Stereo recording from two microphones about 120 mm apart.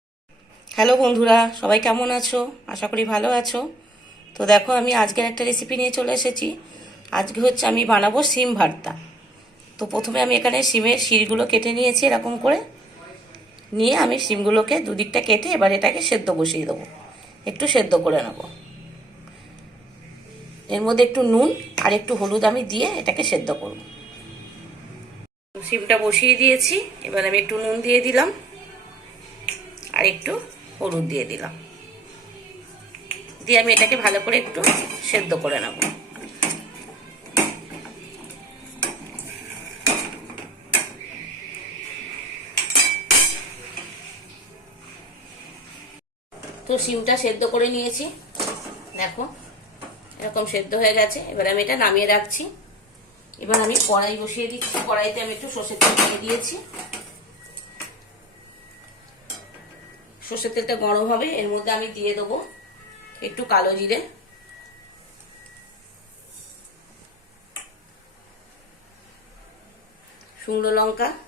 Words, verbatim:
Hello বন্ধুরা, সবাই কেমন আছো? আশা করি ভালো আছো। তো দেখো, আমি আজকের একটা রেসিপি নিয়ে চলে এসেছি। আজকে হচ্ছে আমি বানাবো সিম ভর্তা। তো প্রথমে আমি এখানে সিমের শিরগুলো কেটে নিয়েছি এরকম করে। নিয়ে আমি সিমগুলোকে দুদিকটা কেটে এবার এটাকে সেদ্ধ বসিয়ে দেবো, একটু সেদ্ধ করে নেব। এর মধ্যে একটু নুন আর একটু হলুদ আমি দিয়ে এটাকে সেদ্ধ করব। সিমটা বসিয়ে দিয়েছি, এবার আমি একটু নুন দিয়ে দিলাম আর একটু হলুদ দিয়ে দিলাম, দিয়ে আমি এটাকে ভালো করে একটু সেদ্ধ করে নেব। তো সিমটা সেদ্ধ করে নিয়েছি, দেখো এরকম সেদ্ধ হয়ে গেছে। এবার আমি এটা নামিয়ে রাখছি। এবার আমি কড়াই বসিয়ে দিচ্ছি। কড়াইতে আমি একটু সর্ষের তেল দিয়ে দিয়েছি। সর্ষের তেলটা গরম হবে, এর মধ্যে আমি দিয়ে দেবো একটু কালো জিরে, শুকনো লঙ্কা,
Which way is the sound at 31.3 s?
Centre (ahead or behind).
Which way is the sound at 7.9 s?
Centre (ahead or behind).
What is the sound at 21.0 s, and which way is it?
Speech, 5° left (ahead or behind).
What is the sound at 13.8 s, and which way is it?
Speech, centre (ahead or behind).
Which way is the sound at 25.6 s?
5° right (ahead or behind).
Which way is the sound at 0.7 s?
Centre (ahead or behind).